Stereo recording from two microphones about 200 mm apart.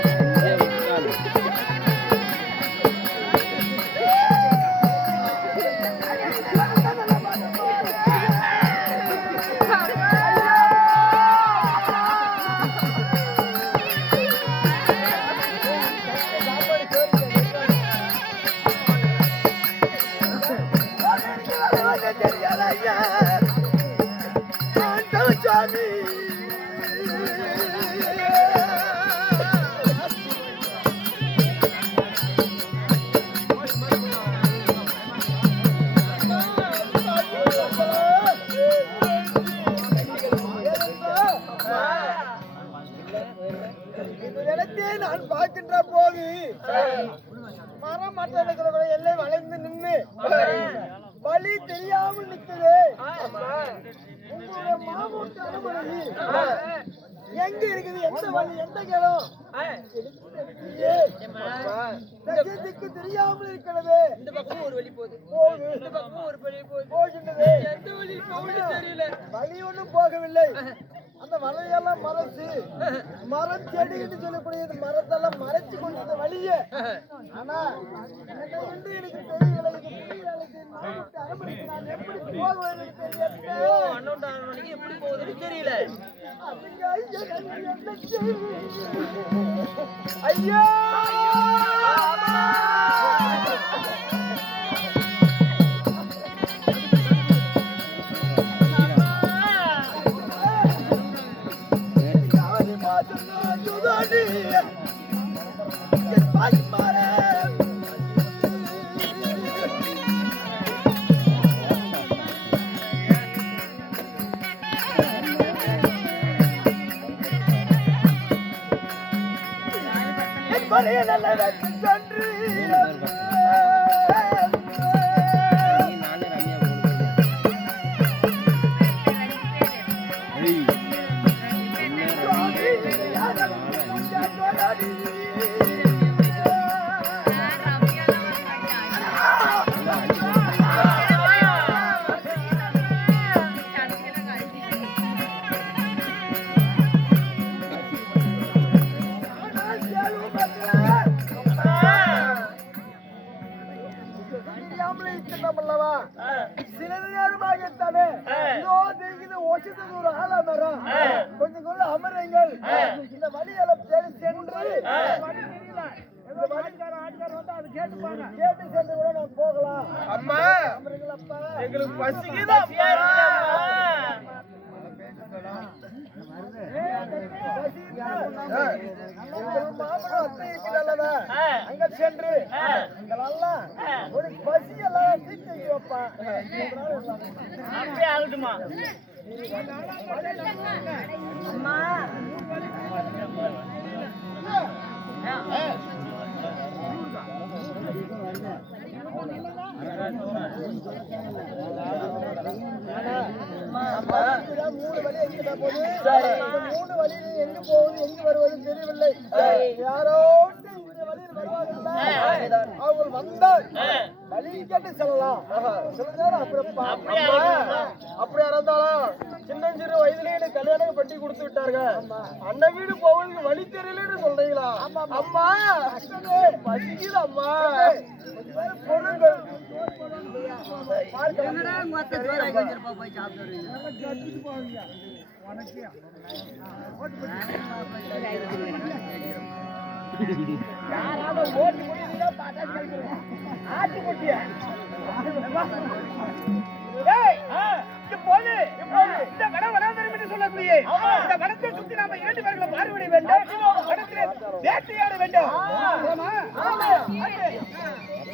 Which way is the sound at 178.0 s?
5° right (ahead or behind).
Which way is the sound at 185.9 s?
5° right (ahead or behind).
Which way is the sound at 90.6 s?
Centre (ahead or behind).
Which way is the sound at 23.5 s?
10° right (ahead or behind).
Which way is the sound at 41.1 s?
Centre (ahead or behind).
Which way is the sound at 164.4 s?
5° right (ahead or behind).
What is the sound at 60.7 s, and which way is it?
Speech, 10° right (ahead or behind).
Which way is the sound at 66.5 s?
20° right (ahead or behind).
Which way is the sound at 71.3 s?
25° right (ahead or behind).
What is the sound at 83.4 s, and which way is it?
Speech, 25° right (ahead or behind).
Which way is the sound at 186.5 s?
50° right (ahead or behind).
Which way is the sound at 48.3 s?
Centre (ahead or behind).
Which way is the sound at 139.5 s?
10° right (ahead or behind).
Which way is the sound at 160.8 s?
5° right (ahead or behind).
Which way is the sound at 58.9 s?
5° right (ahead or behind).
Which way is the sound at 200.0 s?
Centre (ahead or behind).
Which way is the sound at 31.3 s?
Centre (ahead or behind).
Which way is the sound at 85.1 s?
5° right (ahead or behind).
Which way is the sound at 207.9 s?
10° right (ahead or behind).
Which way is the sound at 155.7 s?
5° left (ahead or behind).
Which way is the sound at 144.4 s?
15° right (ahead or behind).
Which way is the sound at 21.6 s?
10° right (ahead or behind).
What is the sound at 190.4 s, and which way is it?
Speech, 55° right (ahead or behind).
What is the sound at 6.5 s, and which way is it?
Music, 15° right (ahead or behind).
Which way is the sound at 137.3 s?
50° right (ahead or behind).